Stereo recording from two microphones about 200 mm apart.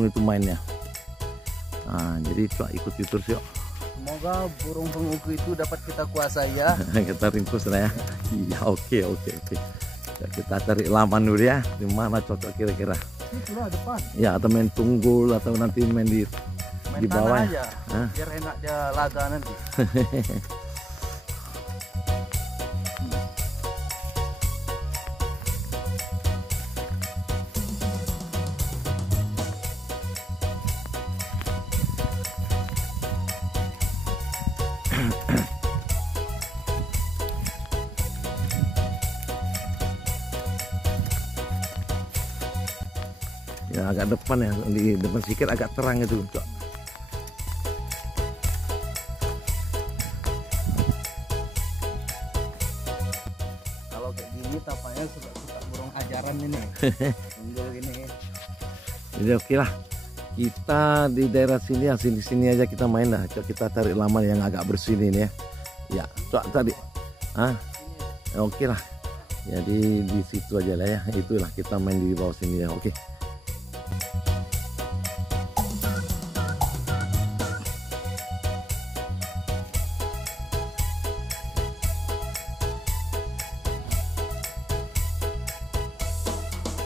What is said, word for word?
Itu mainnya. Nah, jadi coba ikuti terus yuk. Semoga burung penguku itu dapat kita kuasai ya. Kita ringkus lah ya. Iya, oke oke oke. Ya, kita cari laman dulu ya. Di mana cocok kira-kira? Itulah depan. Ya, atau main tunggul atau nanti main di main di bawah aja. Hah? Biar enak dia laga nanti. Ya, agak depan ya, di depan sedikit agak terang itu, Cok. Kalau kayak gini tampaknya suka-suka burung ajaran ini. Tunggul gini. Jadi oke lah. Kita di daerah sini, ya sini-sini aja kita main lah. Cok, kita cari laman yang agak bersih ini ya. Ya, Cok tadi. Ah. Ya, oke lah. Jadi di situ aja lah ya. Itulah kita main di bawah sini ya. Oke.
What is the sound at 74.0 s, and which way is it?
Music, centre (ahead or behind).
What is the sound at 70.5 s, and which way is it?
Speech, 15° right (ahead or behind).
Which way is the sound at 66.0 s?
15° right (ahead or behind).